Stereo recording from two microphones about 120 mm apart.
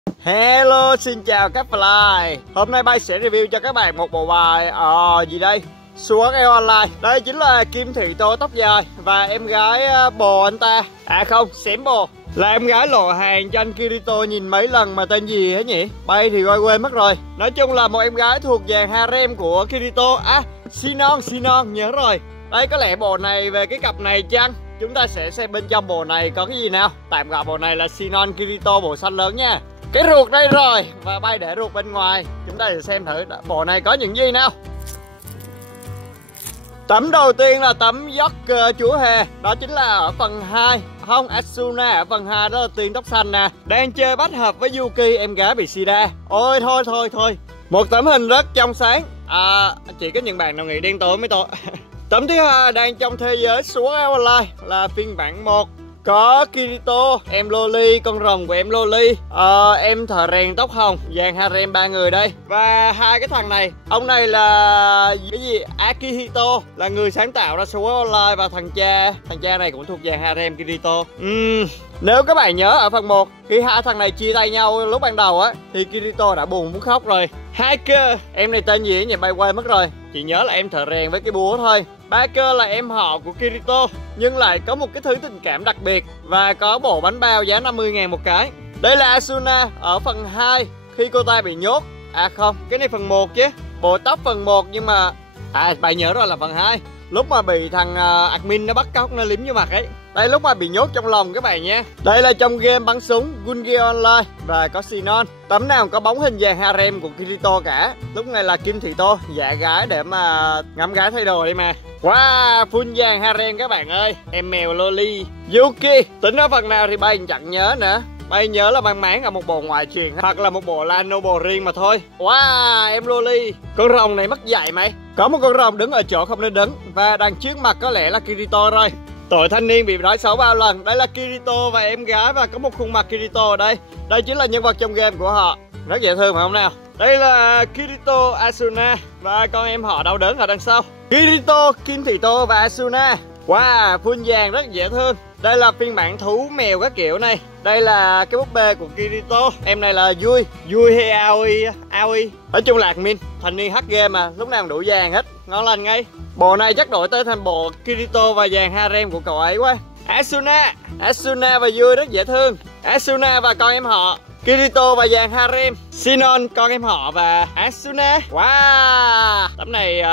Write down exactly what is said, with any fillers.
Hello, xin chào các fly. Hôm nay Bay sẽ review cho các bạn một bộ bài à, gì đây? Sword Art Online. Đây chính là Kim Thị Tô tóc dài và em gái bồ anh ta. À không, xém bồ. Là em gái lộ hàng cho anh Kirito nhìn mấy lần mà tên gì hả nhỉ? Bay thì coi quên mất rồi. Nói chung là một em gái thuộc dàn harem của Kirito. À, Sinon, Sinon, nhớ rồi. Đây có lẽ bộ này về cái cặp này chăng? Chúng ta sẽ xem bên trong bộ này có cái gì nào. Tạm gọi bộ này là Sinon Kirito bộ xanh lớn nha. Cái ruột đây rồi và Bay để ruột bên ngoài. Chúng ta sẽ xem thử bộ này có những gì nào. Tấm đầu tiên là tấm Joker chúa hề. Đó chính là ở phần hai. Không, Asuna ở phần hai, đó là tiên tóc xanh nè. Đang chơi bắt hợp với Yuki, em gái bị sida. Ôi thôi thôi thôi. Một tấm hình rất trong sáng. À, chỉ có những bạn nào nghĩ đen tối mới tôi. Tấm thứ hai đang trong thế giới Sword Art Online là phiên bản một. Có Kirito, em Loli, con rồng của em Loli, ờ, em thợ rèn tóc hồng, dàn harem ba người đây. Và hai cái thằng này, ông này là cái gì? Akihito, là người sáng tạo ra Sword Art Online. Và thằng cha, thằng cha này cũng thuộc dàn harem Kirito. uhm. Nếu các bạn nhớ ở phần một, khi hai thằng này chia tay nhau lúc ban đầu á, thì Kirito đã buồn muốn khóc rồi. Hiker, em này tên gì nhỉ? Bay quay mất rồi. Chỉ nhớ là em thợ rèn với cái búa thôi. Baker là em họ của Kirito, nhưng lại có một cái thứ tình cảm đặc biệt và có bộ bánh bao giá năm mươi ngàn một cái. Đây là Asuna ở phần hai khi cô ta bị nhốt. À không, cái này phần một chứ. Bộ tóc phần một nhưng mà... À, bạn nhớ rồi là phần hai. Lúc mà bị thằng uh, admin nó bắt cóc, nó liếm vô mặt ấy. Đây lúc mà bị nhốt trong lòng các bạn nha. Đây là trong game bắn súng Gungear Online và có Sinon. Tấm nào có bóng hình dàn harem của Kirito cả. Lúc này là Kim Thị Tô, dạ gái để mà ngắm gái thay đồ đi mà. Wow, full dàn harem các bạn ơi. Em mèo Loli, Yuki. Tính ở phần nào thì Bay chẳng nhớ nữa. Bay nhớ là mang máng ở một bộ ngoại truyền hoặc là một bộ line noble riêng mà thôi. Wow, em Loli. Con rồng này mất dạy mày. Có một con rồng đứng ở chỗ không nên đứng. Và đằng trước mặt có lẽ là Kirito rồi. Tội thanh niên bị nói xấu bao lần. Đây là Kirito và em gái và có một khuôn mặt Kirito ở đây. Đây chính là nhân vật trong game của họ. Rất dễ thương phải không nào? Đây là Kirito, Asuna và con em họ đau đớn ở đằng sau. Kirito, Kim Thị Tô và Asuna. Wow, full dàn rất dễ thương. Đây là phiên bản thú mèo các kiểu này. Đây là cái búp bê của Kirito. Em này là Vui, Vui hay Aoi, Aoi. Nói chung là admin, thanh niên hack game mà, lúc nào cũng đủ dàn hết, ngon lành ngay. Bộ này chắc đổi tới thành bộ Kirito và dàn harem của cậu ấy quá. Asuna, Asuna và Vui rất dễ thương. Asuna và con em họ. Kirito và dàn harem. Sinon con em họ và Asuna. Wow, tấm này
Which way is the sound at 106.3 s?
40° left (ahead or behind).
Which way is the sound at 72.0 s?
40° left (ahead or behind).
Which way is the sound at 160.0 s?
65° left (ahead or behind).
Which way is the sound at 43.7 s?
70° left (ahead or behind).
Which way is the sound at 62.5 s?
65° left (ahead or behind).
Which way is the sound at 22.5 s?
45° left (ahead or behind).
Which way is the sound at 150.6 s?
80° left.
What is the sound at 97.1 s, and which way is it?
Speech, 40° left (ahead or behind).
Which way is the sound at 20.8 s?
45° left (ahead or behind).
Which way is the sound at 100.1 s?
40° left (ahead or behind).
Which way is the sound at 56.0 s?
50° left (ahead or behind).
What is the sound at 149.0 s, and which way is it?
Speech, 65° left (ahead or behind).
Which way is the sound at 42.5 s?
40° left (ahead or behind).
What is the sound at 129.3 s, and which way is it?
A man's voice, 70° left (ahead or behind).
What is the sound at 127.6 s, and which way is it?
A man's voice, 50° left (ahead or behind).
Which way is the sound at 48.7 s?
50° left (ahead or behind).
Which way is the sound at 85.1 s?
45° left (ahead or behind).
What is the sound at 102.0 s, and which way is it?
Speech, 40° left (ahead or behind).